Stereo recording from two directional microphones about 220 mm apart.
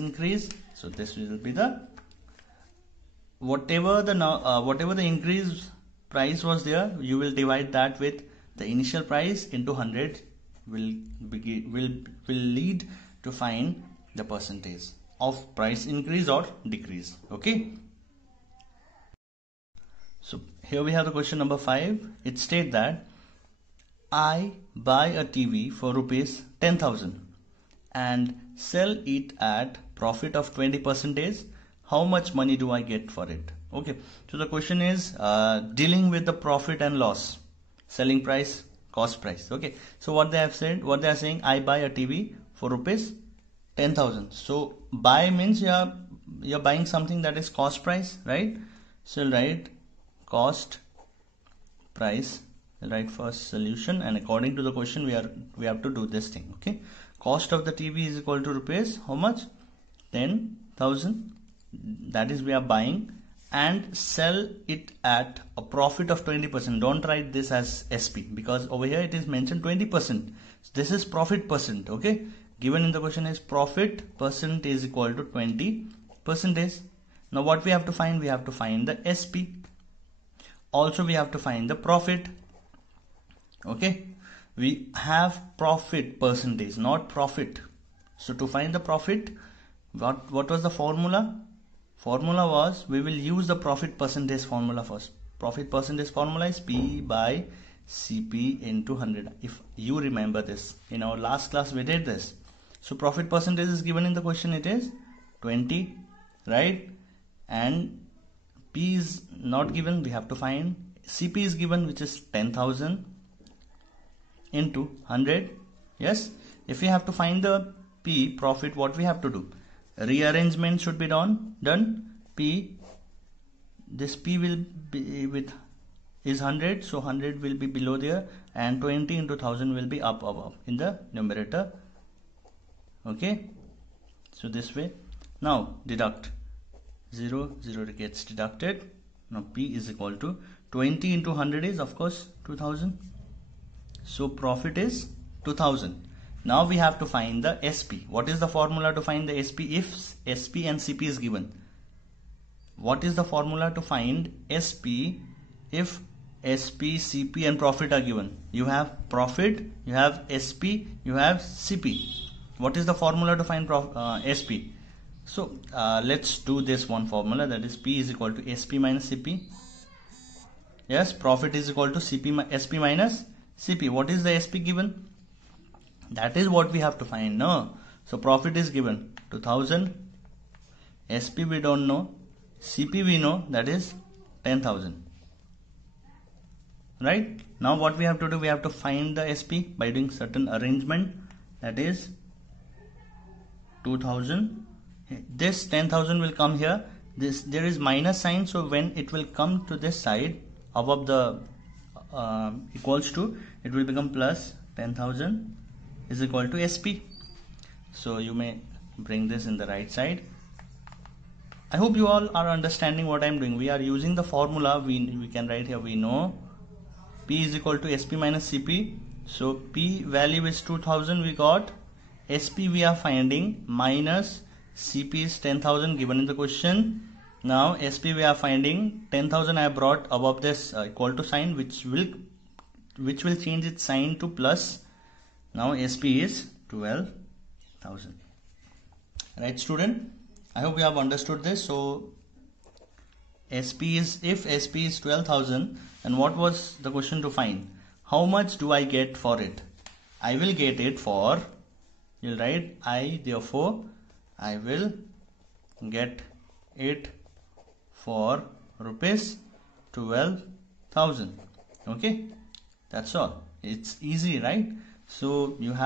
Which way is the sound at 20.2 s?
5° right (ahead or behind).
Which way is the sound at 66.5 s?
10° right (ahead or behind).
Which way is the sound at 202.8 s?
10° left (ahead or behind).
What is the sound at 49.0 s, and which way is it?
Speech, 20° right (ahead or behind).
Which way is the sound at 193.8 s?
5° left (ahead or behind).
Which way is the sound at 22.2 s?
10° right (ahead or behind).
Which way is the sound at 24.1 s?
10° right (ahead or behind).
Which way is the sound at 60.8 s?
5° right (ahead or behind).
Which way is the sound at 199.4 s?
10° right (ahead or behind).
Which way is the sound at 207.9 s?
5° right (ahead or behind).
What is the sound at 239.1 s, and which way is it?
Speech, 25° right (ahead or behind).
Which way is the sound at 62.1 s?
10° right (ahead or behind).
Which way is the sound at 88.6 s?
10° right (ahead or behind).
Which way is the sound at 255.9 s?
10° right (ahead or behind).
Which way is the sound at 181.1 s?
5° right (ahead or behind).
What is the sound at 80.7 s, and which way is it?
A man's voice, 5° right (ahead or behind).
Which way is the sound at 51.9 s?
10° right (ahead or behind).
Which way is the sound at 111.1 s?
10° right (ahead or behind).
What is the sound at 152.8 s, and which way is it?
Speech, 10° right (ahead or behind).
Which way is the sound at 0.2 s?
10° right (ahead or behind).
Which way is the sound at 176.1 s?
10° right (ahead or behind).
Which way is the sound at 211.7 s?
10° right (ahead or behind).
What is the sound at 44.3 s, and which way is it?
Speech, 20° right (ahead or behind).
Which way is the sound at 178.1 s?
10° right (ahead or behind).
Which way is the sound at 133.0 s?
5° right (ahead or behind).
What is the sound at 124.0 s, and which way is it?
A man's voice, 5° right (ahead or behind).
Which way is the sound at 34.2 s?
5° left (ahead or behind).